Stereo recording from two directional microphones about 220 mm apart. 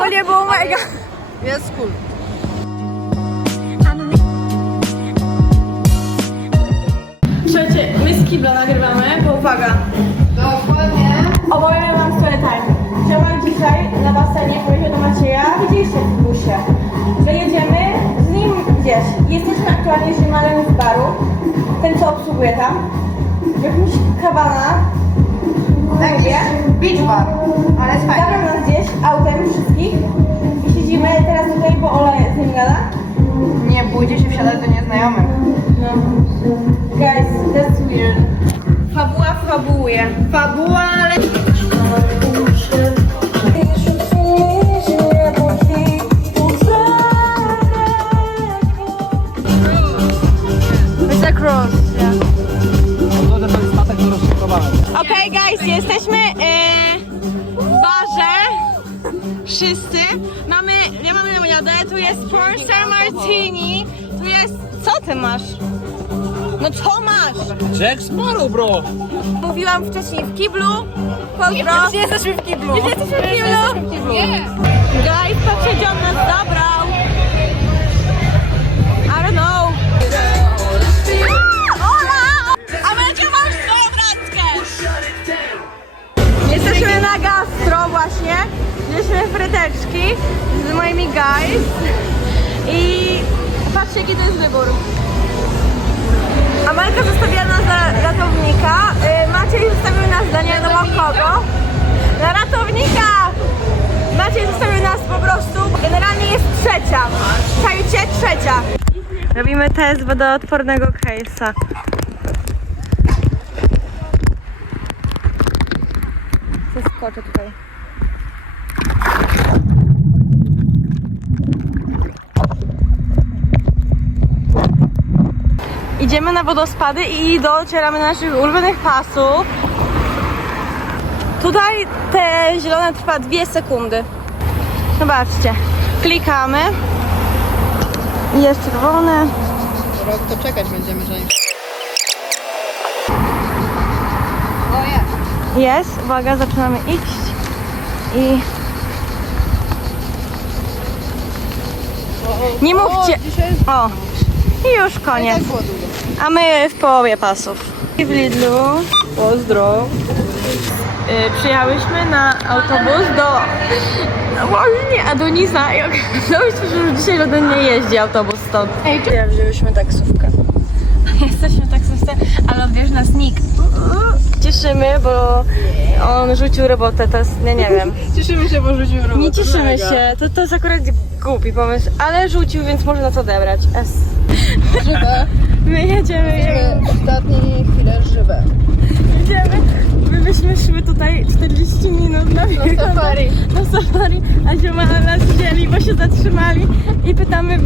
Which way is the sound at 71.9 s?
10° left (ahead or behind).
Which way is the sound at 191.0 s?
10° left (ahead or behind).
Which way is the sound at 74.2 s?
10° right (ahead or behind).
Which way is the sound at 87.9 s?
Centre (ahead or behind).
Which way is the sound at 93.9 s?
20° right (ahead or behind).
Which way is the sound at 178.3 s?
Centre (ahead or behind).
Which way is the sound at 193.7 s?
15° left (ahead or behind).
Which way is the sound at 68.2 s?
35° right (ahead or behind).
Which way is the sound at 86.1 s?
Centre (ahead or behind).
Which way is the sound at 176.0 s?
15° left (ahead or behind).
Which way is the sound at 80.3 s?
Centre (ahead or behind).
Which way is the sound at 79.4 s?
20° left (ahead or behind).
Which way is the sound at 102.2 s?
5° left (ahead or behind).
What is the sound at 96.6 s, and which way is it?
Speech, 5° left (ahead or behind).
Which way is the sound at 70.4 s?
5° left (ahead or behind).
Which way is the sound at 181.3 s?
Centre (ahead or behind).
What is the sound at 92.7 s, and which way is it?
Speech, centre (ahead or behind).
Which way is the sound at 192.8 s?
15° right (ahead or behind).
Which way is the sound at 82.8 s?
20° right (ahead or behind).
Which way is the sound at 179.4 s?
30° left (ahead or behind).